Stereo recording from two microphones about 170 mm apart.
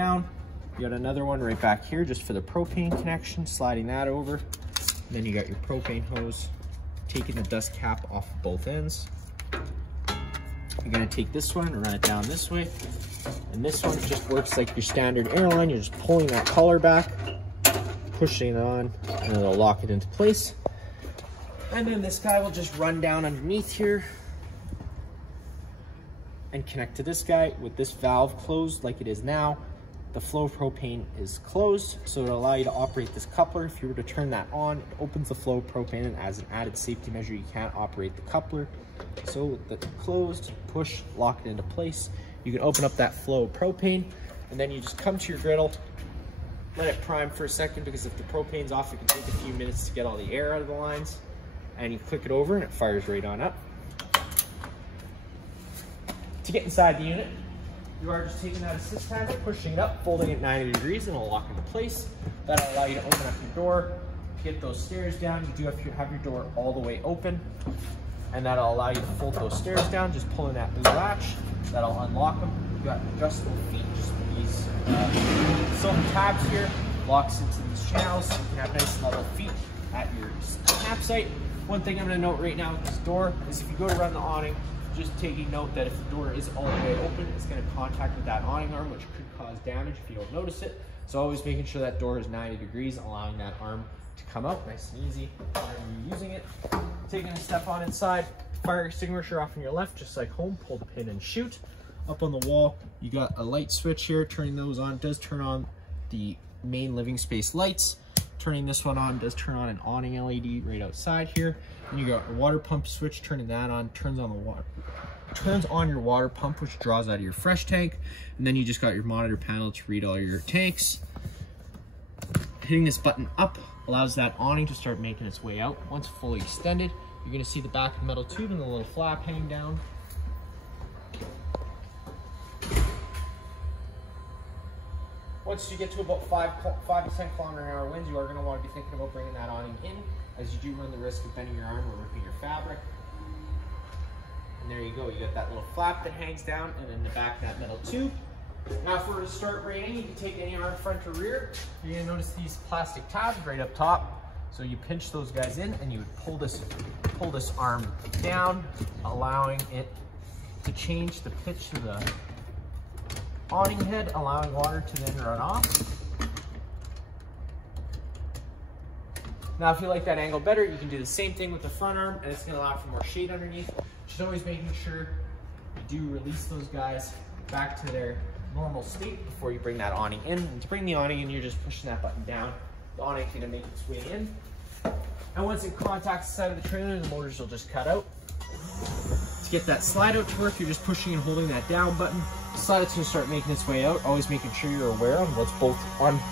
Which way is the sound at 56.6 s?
35° right (ahead or behind).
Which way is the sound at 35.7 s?
65° right (ahead or behind).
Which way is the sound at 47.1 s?
40° right (ahead or behind).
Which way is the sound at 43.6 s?
70° right (ahead or behind).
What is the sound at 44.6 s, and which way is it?
Speech, 35° right (ahead or behind).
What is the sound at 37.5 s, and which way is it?
Speech, 60° right (ahead or behind).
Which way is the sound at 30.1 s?
40° right (ahead or behind).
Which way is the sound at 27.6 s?
35° right (ahead or behind).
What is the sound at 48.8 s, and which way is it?
Speech, centre (ahead or behind).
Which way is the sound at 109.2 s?
55° left (ahead or behind).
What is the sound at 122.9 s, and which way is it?
Speech, 55° left (ahead or behind).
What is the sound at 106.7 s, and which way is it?
Speech, 15° right (ahead or behind).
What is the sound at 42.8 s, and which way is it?
Speech, 60° right (ahead or behind).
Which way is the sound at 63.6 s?
30° right (ahead or behind).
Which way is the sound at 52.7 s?
40° right (ahead or behind).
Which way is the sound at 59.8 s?
35° right (ahead or behind).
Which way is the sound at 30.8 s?
15° right (ahead or behind).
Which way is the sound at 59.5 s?
20° right (ahead or behind).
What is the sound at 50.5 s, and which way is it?
Speech, 40° right (ahead or behind).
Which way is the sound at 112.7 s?
40° left (ahead or behind).